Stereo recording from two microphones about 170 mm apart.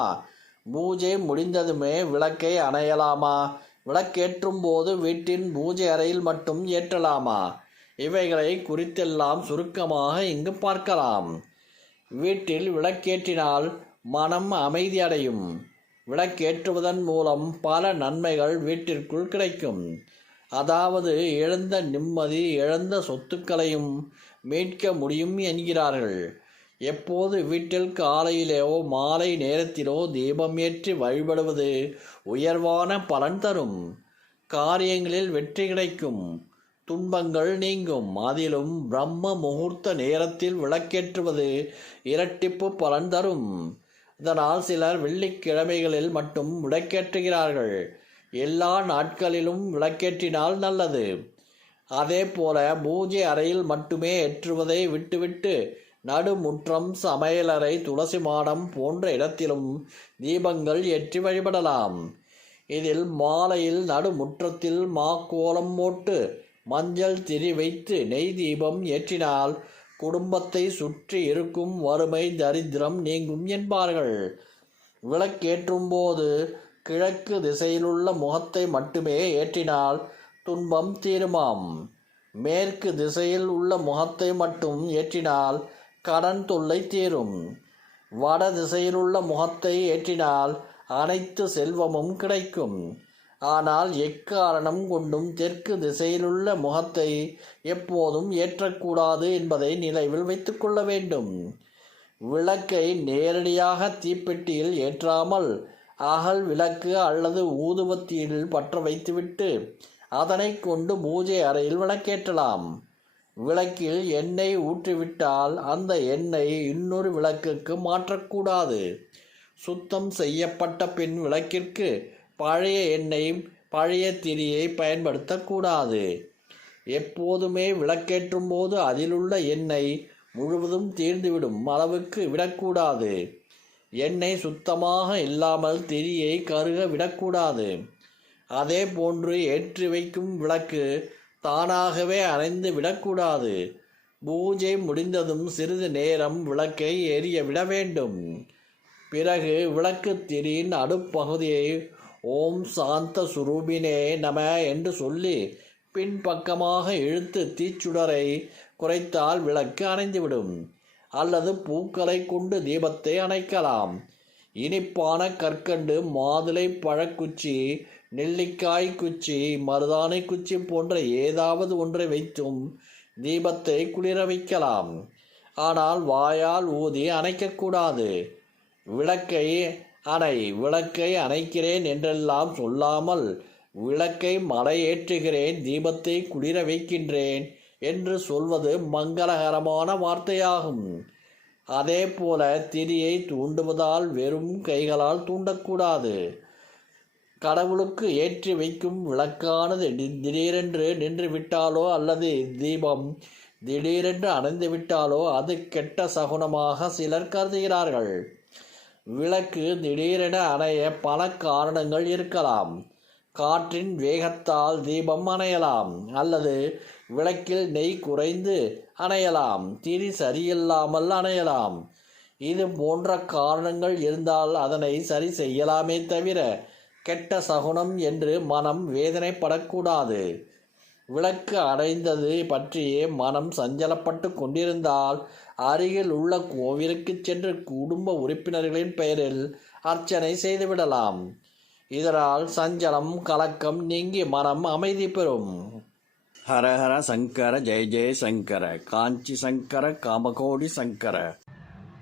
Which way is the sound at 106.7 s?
30° right (ahead or behind).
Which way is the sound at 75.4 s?
30° right (ahead or behind).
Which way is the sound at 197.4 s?
5° right (ahead or behind).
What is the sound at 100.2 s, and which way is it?
Speech, 30° right (ahead or behind).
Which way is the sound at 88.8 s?
10° right (ahead or behind).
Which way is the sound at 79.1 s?
30° right (ahead or behind).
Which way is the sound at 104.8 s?
30° right (ahead or behind).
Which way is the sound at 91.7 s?
10° right (ahead or behind).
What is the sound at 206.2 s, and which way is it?
Speech, 5° right (ahead or behind).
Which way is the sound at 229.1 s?
10° right (ahead or behind).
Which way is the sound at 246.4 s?
40° left (ahead or behind).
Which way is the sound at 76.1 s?
10° right (ahead or behind).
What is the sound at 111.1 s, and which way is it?
Speech, 10° right (ahead or behind).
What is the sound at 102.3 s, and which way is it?
Speech, 30° right (ahead or behind).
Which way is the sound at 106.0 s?
10° right (ahead or behind).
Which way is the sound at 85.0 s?
30° right (ahead or behind).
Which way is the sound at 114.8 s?
30° right (ahead or behind).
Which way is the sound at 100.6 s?
5° right (ahead or behind).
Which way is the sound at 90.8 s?
30° right (ahead or behind).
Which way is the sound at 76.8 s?
30° right (ahead or behind).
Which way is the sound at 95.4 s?
30° right (ahead or behind).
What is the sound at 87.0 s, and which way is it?
Speech, 10° right (ahead or behind).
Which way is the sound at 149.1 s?
5° right (ahead or behind).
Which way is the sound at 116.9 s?
10° right (ahead or behind).